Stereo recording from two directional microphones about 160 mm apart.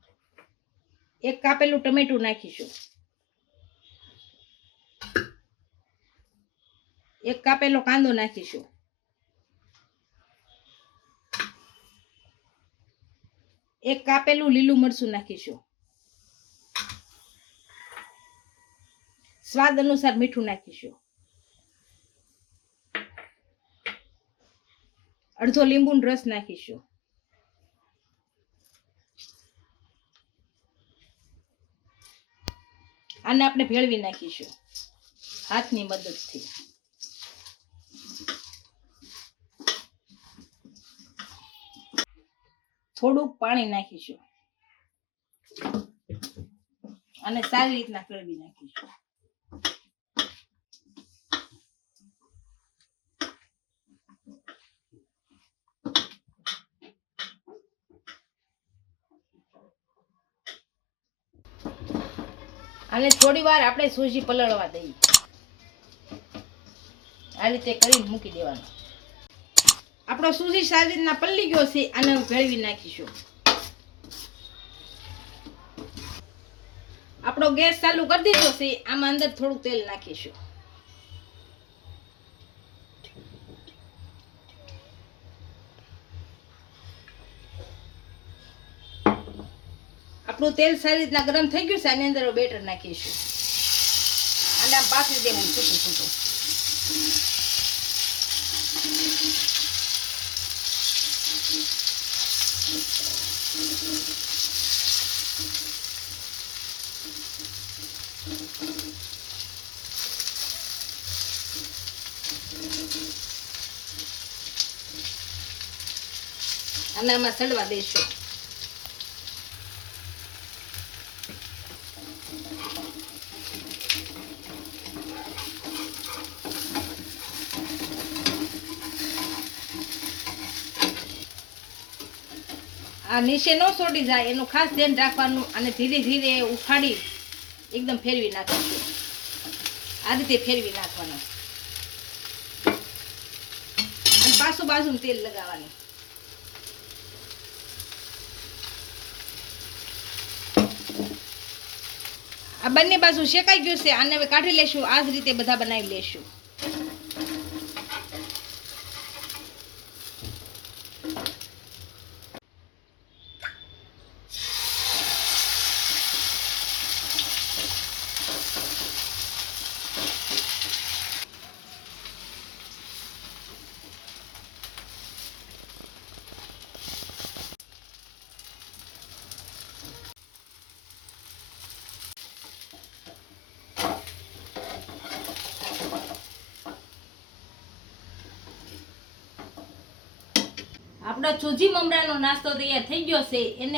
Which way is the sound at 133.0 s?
60° right (ahead or behind).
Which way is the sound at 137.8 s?
55° right (ahead or behind).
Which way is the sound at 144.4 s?
50° right (ahead or behind).